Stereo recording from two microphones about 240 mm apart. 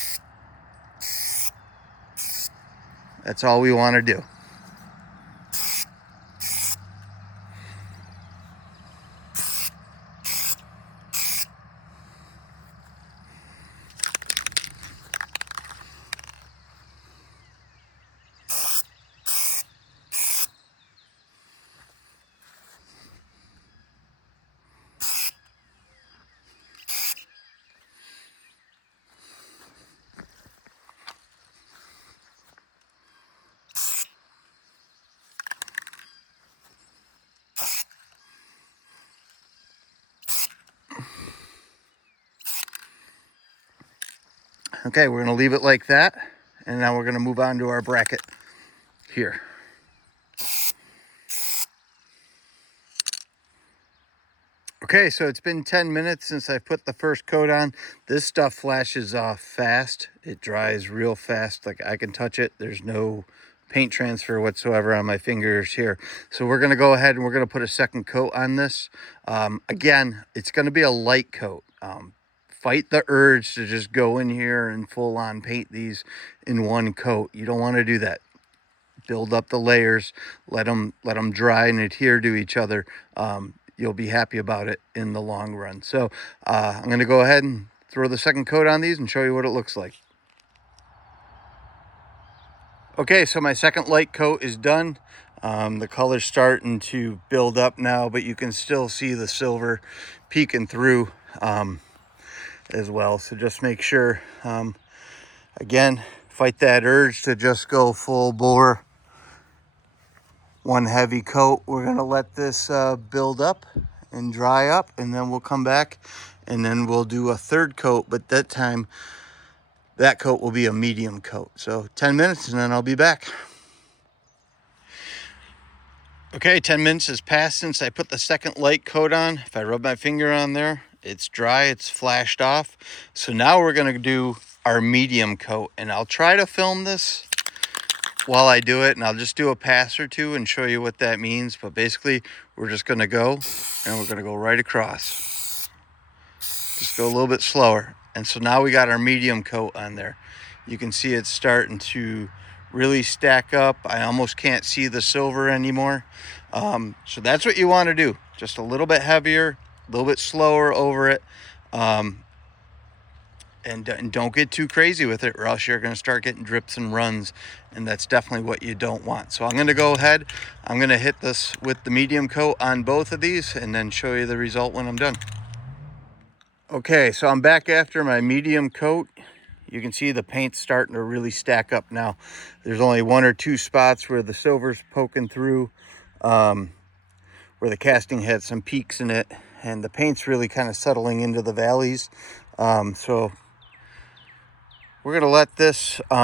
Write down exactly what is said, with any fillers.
That's all we want to do. Okay, we're gonna leave it like that, and now we're gonna move on to our bracket here. Okay, so it's been ten minutes since I put the first coat on. This stuff flashes off fast. It dries real fast, like I can touch it. There's no paint transfer whatsoever on my fingers here. So we're gonna go ahead and we're gonna put a second coat on this. Um, again, it's gonna be a light coat. Um, Fight the urge to just go in here and full on paint these in one coat. You don't want to do that. Build up the layers, let them, let them dry and adhere to each other. Um, you'll be happy about it in the long run. So uh, I'm going to go ahead and throw the second coat on these and show you what it looks like. Okay, so my second light coat is done. Um, the color's starting to build up now, but you can still see the silver peeking through. Um, as well, so just make sure, um, again, fight that urge to just go full bore, one heavy coat. We're gonna let this uh, build up and dry up, and then we'll come back and then we'll do a third coat, but that time that coat will be a medium coat. So ten minutes and then I'll be back. Okay, ten minutes has passed since I put the second light coat on. If I rub my finger on there, it's dry, it's flashed off. So now we're gonna do our medium coat, and I'll try to film this while I do it, and I'll just do a pass or two and show you what that means. But basically, we're just gonna go, and we're gonna go right across. Just go a little bit slower. And so now we got our medium coat on there. You can see it's starting to really stack up. I almost can't see the silver anymore. Um, so that's what you wanna do. Just a little bit heavier, a little bit slower over it, um, and, and don't get too crazy with it, or else you're going to start getting drips and runs, and that's definitely what you don't want. So I'm going to go ahead, I'm going to hit this with the medium coat on both of these and then show you the result when I'm done. Okay, so I'm back after my medium coat. You can see the paint's starting to really stack up now. There's only one or two spots where the silver's poking through, um, where the casting had some peaks in it, and the paint's really kind of settling into the valleys. Um, so we're gonna let this um,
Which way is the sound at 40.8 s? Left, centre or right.
Centre.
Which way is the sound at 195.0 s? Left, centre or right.
Centre.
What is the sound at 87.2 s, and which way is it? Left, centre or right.
Speech, centre.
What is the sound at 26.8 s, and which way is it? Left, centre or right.
Rodents, right.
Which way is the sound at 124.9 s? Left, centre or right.
Centre.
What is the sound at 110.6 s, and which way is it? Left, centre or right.
Speech, centre.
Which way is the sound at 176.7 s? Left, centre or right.
Centre.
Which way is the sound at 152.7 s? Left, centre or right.
Centre.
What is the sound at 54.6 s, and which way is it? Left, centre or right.
Speech, centre.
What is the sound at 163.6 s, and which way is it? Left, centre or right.
Speech, centre.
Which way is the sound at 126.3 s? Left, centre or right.
Centre.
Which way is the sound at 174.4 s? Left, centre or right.
Centre.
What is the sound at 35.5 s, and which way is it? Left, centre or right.
Ratchet, centre.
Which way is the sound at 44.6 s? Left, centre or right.
Centre.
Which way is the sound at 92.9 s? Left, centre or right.
Centre.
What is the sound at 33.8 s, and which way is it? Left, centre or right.
Spray, centre.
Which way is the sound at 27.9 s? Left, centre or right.
Right.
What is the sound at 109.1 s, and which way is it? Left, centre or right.
Gasp, centre.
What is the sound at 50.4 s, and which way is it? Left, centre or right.
Spray, right.